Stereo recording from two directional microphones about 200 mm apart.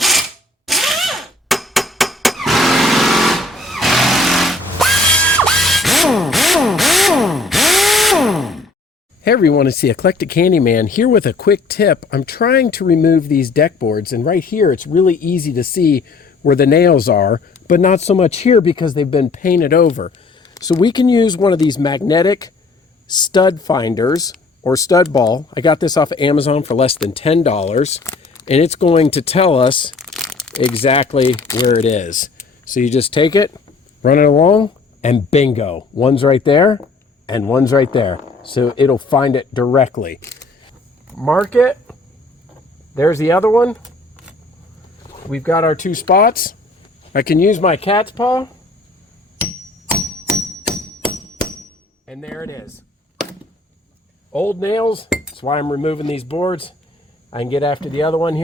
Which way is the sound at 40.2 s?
15° left (ahead or behind).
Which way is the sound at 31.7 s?
35° left (ahead or behind).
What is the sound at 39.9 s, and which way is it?
Speech, 45° left (ahead or behind).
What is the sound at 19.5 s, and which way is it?
Speech, 50° left (ahead or behind).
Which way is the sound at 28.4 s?
30° left (ahead or behind).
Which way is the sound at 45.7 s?
40° left (ahead or behind).